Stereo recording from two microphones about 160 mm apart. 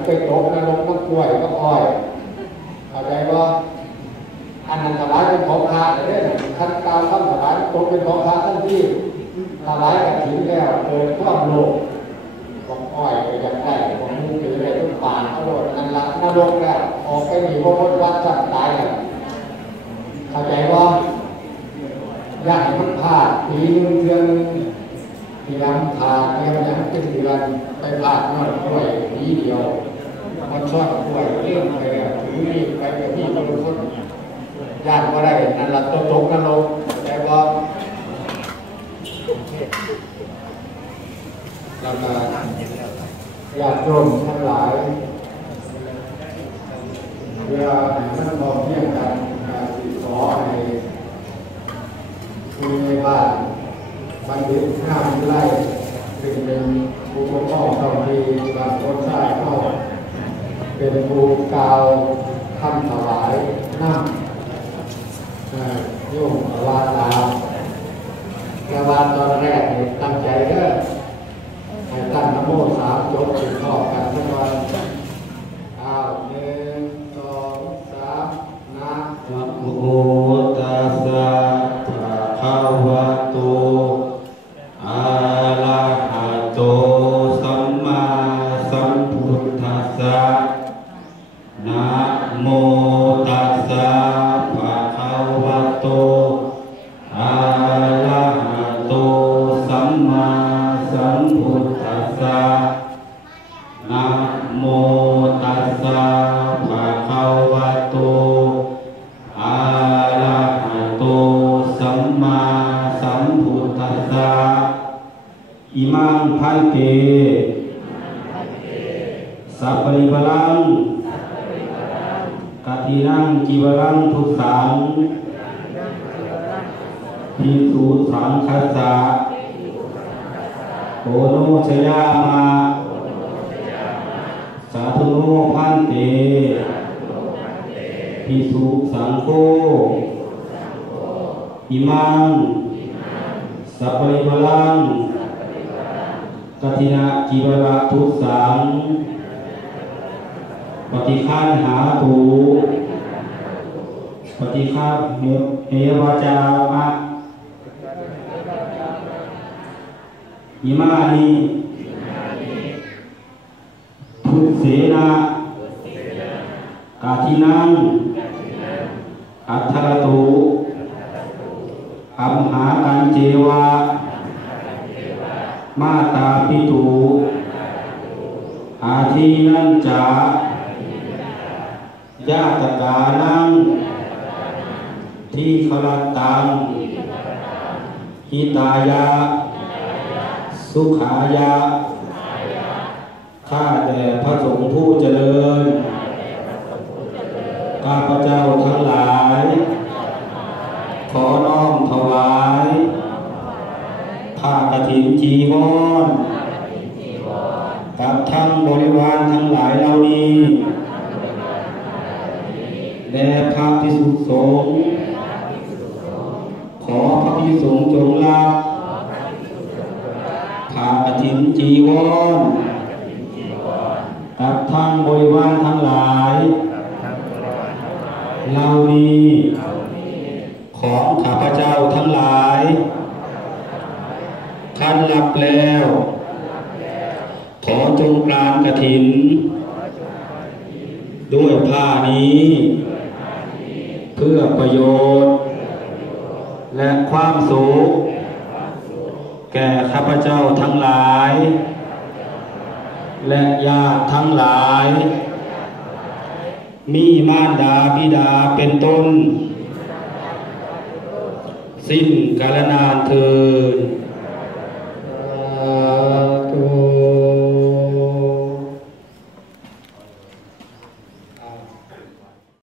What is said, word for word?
ไปตกนรกน้ำกล้วยก็อ้อยเข้าใจว่าอันนั้นถวายเป็นของพระเลยขั้นการทำถวายตกเป็นของพระท่านที่ถวายกฐินแล้วเกิดความโลภของอ้อยไปยังได้ของมือถืออะไรทุกป่านเขาโดนนั่นละนรกแล้วออกไปหนีพวกวัดสัตว์ตายแล้วเข้าใจว่าอยากให้มันพลาดปีนึงเดือนที่ลำขาเดียวยังเป็นเดือนไปพลาดนอนกล้วยปีเดียวมันชอบกล้วยเลี้ยงไปแล้วถือมีไปกับพี่บริสุทธิ์ญาติก็ได้นั่นละตัวตกนรกแต่ว่าเราจะญาติโยมทั้งหลายเวลาท่านมองเที่ยงกันการติดต่อในคุยในบ้านบัณฑิตห้ามไล่เป็นเป็นผู้ปกครองต้องมีบางคนใช้เข้าเป็นผู้กล่าวคำถวายน้ำโยมวาตาแกวาตอนแรกตั้งใจเด้อให้ตั้งนโมสามจบถึงข้อกันทั้งวันอ้าวหนึ่งสองสามนะนะโมตัสสะภะคะวะโตอะระหะโตสัมมาสัมพุทธัสสะนะโมตัสสะภะคะวะโตอะระหะโตสัมมาสัมพุทธัสสะนะโมตัสสะภะคะวะโตอะระหะโตสัมมาสัมพุทธัสสะอิมังพันเตสัพปริวรังกัตินังจิวรังทุสังภิกขุสังคัสสะโอโนชยามะสาธุโนพันเตภิกขุสังโฆอิมังสัพปริวรังกัตินะจิวระทุสังปฏิฆานหาตูปฏิฆานเฮวาจามะอิมานิทุเสนะกาทินังอัทธรตุอัมหากันเจวะมาตาปิตุอาทินันจาญาตกานังที่ขลังตังหิตายะสุขายะข้าแต่พระสงฆ์ผู้เจริญข้าพเจ้าทั้งหลายขอน้อมถวายผ้ากฐินจีวรกับทั้งบริวารทั้งหลายเหล่านี้แด่พระภิกษุสงฆ์ขอพระภิกษุสงฆ์จงรับผ้ากฐินจีวรกับทั้งบริวารทั้งหลายเหล่านี้ของข้าพเจ้าทั้งหลายท่านรับแล้วขอจงกรานกฐินด้วยผ้านี้เพื่อประโยชน์และความสุขแก่ข้าพเจ้าทั้งหลายและญาติทั้งหลายมีมารดาบิดาเป็นต้นสิ้นกาลนานเถิด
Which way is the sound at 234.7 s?
65° left (ahead or behind).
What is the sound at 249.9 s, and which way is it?
Mantra, 10° right (ahead or behind).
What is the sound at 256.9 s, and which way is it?
Mantra, 50° left (ahead or behind).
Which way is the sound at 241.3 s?
45° left (ahead or behind).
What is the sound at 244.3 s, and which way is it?
Mantra, 30° left (ahead or behind).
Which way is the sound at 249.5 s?
15° right (ahead or behind).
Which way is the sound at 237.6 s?
65° left (ahead or behind).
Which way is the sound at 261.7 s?
65° left (ahead or behind).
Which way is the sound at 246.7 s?
5° left (ahead or behind).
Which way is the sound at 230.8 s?
60° left (ahead or behind).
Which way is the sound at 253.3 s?
20° left (ahead or behind).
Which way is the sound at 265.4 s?
65° left (ahead or behind).